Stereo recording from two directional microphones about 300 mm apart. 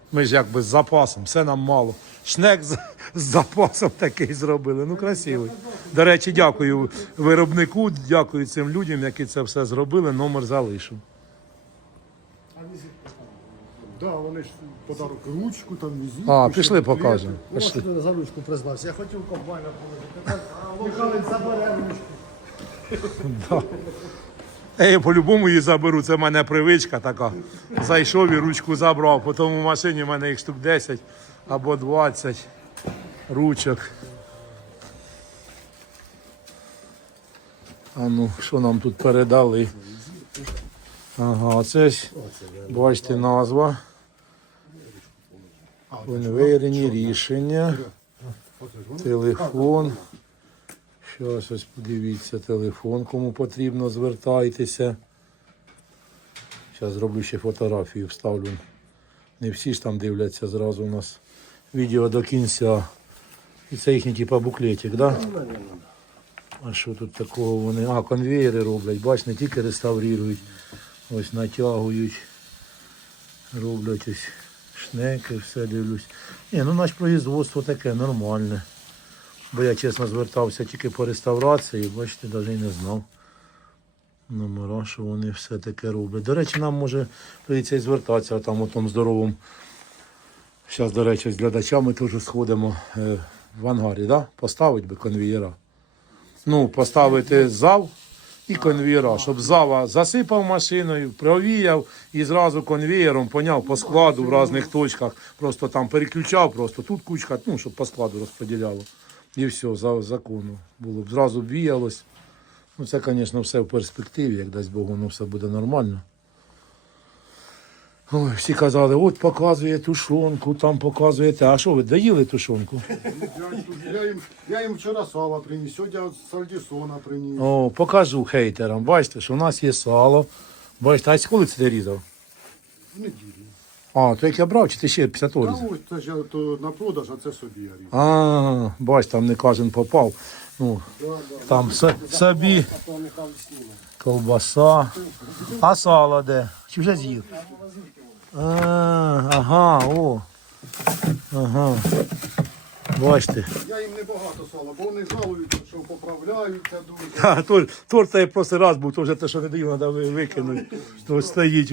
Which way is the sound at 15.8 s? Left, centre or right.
Centre.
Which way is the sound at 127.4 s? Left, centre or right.
Centre.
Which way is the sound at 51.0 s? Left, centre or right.
Centre.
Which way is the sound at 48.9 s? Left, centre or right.
Centre.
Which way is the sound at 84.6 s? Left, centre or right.
Centre.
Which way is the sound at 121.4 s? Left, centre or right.
Right.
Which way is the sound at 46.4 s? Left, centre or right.
Centre.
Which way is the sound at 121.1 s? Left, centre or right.
Right.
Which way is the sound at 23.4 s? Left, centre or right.
Centre.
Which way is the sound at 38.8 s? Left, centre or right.
Right.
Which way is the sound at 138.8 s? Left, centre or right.
Centre.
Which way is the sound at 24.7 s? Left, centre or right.
Centre.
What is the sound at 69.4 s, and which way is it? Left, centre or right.
Speech, centre.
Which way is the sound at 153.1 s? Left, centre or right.
Centre.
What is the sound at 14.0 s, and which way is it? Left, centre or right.
Speech, right.